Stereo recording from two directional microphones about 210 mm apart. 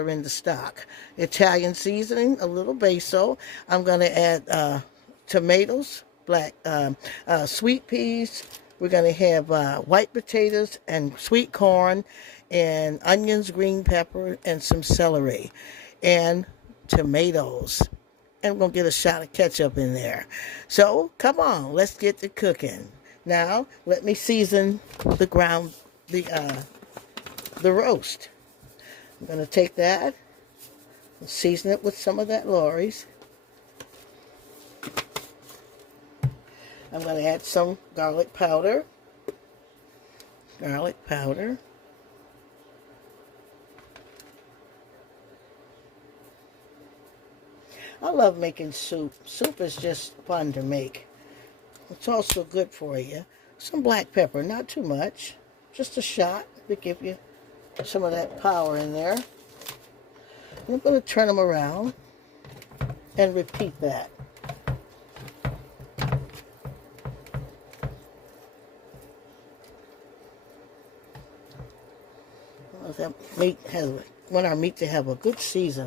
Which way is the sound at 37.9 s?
45° left (ahead or behind).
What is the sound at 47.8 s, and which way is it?
Speech, 40° left (ahead or behind).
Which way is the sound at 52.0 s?
45° left (ahead or behind).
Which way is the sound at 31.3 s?
45° left (ahead or behind).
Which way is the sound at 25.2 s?
50° left (ahead or behind).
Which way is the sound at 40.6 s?
45° left (ahead or behind).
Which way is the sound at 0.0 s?
50° left (ahead or behind).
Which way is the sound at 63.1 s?
40° left (ahead or behind).